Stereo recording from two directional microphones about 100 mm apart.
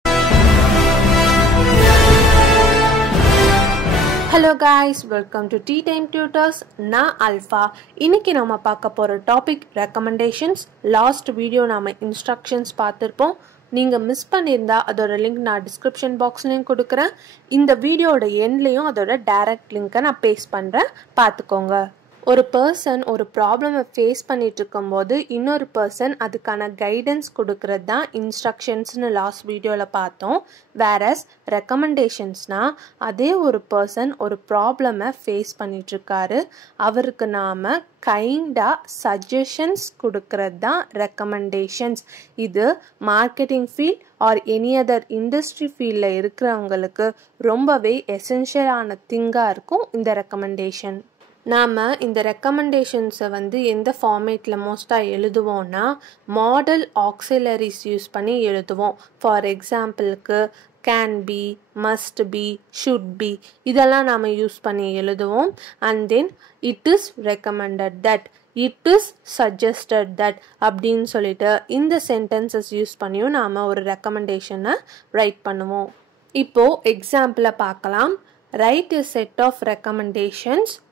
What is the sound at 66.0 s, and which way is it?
Speech, 50° right (ahead or behind).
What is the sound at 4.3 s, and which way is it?
A woman's voice, 40° right (ahead or behind).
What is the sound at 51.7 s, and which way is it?
A woman's voice, 60° right (ahead or behind).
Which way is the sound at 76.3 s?
65° right (ahead or behind).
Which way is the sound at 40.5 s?
30° right (ahead or behind).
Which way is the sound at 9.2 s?
50° right (ahead or behind).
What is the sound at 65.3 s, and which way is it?
Speech, 30° right (ahead or behind).